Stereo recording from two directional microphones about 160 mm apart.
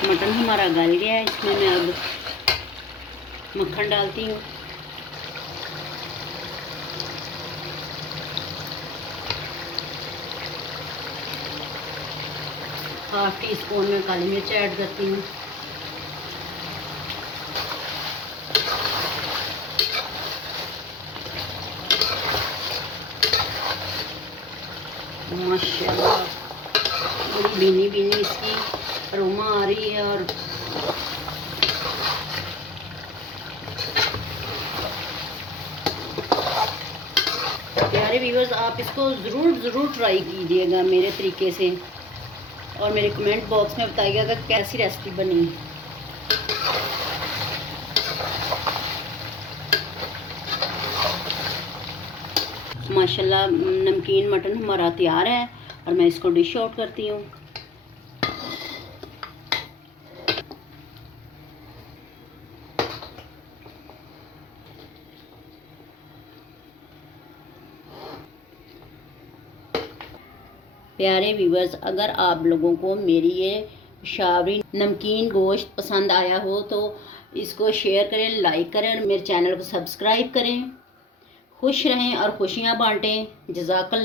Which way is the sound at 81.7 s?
45° left (ahead or behind).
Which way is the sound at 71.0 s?
40° left (ahead or behind).